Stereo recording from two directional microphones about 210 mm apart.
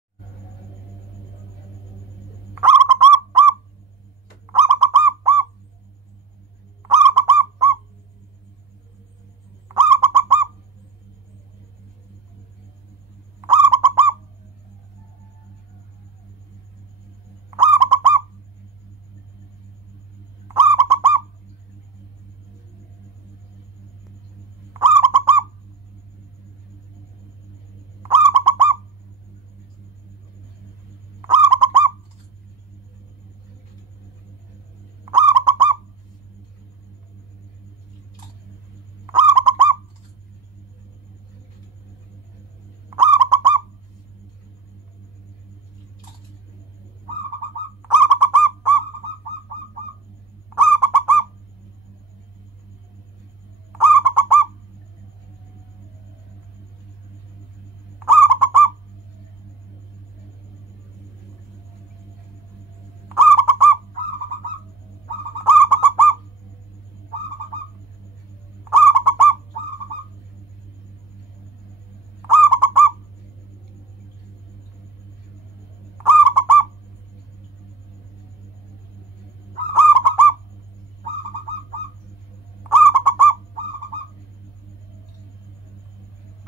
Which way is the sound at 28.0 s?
15° right (ahead or behind).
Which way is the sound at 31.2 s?
10° right (ahead or behind).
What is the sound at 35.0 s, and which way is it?
Owl, 15° right (ahead or behind).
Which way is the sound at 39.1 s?
5° right (ahead or behind).